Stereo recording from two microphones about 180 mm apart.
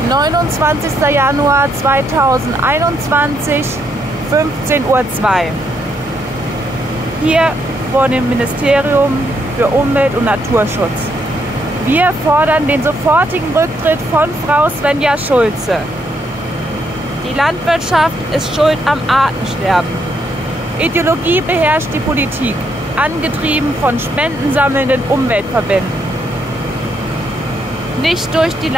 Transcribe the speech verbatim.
neunundzwanzigster Januar zweitausendeinundzwanzig, fünfzehn Uhr zwei. Hier vor dem Ministerium für Umwelt und Naturschutz. Wir fordern den sofortigen Rücktritt von Frau Svenja Schulze. Die Landwirtschaft ist schuld am Artensterben. Ideologie beherrscht die Politik, angetrieben von spendensammelnden Umweltverbänden. Nicht durch die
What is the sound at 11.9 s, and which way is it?
Speech, 10° right (ahead or behind).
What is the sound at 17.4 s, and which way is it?
Speech, centre (ahead or behind).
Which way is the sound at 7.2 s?
5° right (ahead or behind).